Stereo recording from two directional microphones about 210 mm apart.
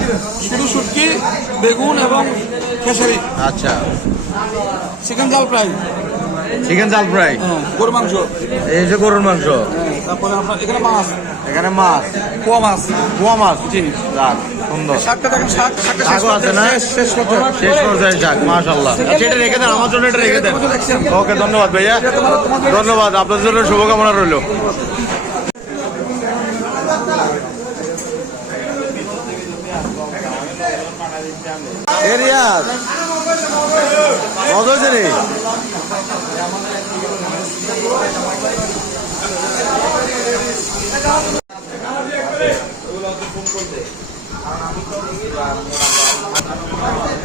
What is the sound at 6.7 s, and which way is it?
Speech, centre (ahead or behind).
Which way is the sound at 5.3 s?
40° left (ahead or behind).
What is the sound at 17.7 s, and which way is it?
Speech, 5° right (ahead or behind).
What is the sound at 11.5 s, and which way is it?
A man's voice, 10° right (ahead or behind).